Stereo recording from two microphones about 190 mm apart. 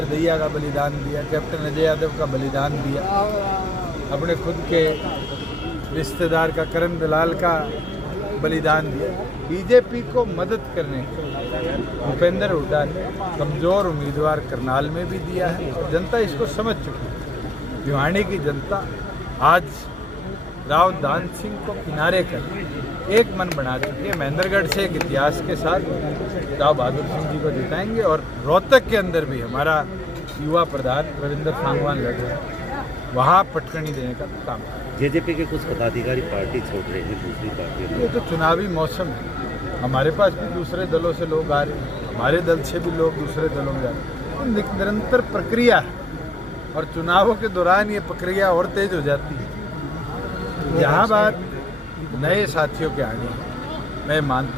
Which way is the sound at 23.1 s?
10° right (ahead or behind).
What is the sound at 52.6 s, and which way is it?
Speech, centre (ahead or behind).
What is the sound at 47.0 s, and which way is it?
Speech, 5° right (ahead or behind).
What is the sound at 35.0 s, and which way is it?
Speech, 45° right (ahead or behind).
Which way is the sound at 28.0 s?
Centre (ahead or behind).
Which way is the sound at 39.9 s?
5° right (ahead or behind).